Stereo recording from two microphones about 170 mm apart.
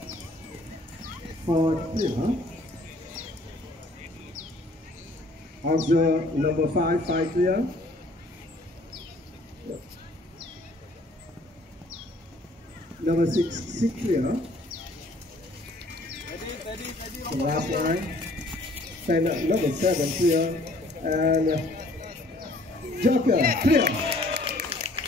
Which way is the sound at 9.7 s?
70° right (ahead or behind).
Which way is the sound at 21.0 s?
45° right (ahead or behind).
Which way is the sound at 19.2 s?
50° right (ahead or behind).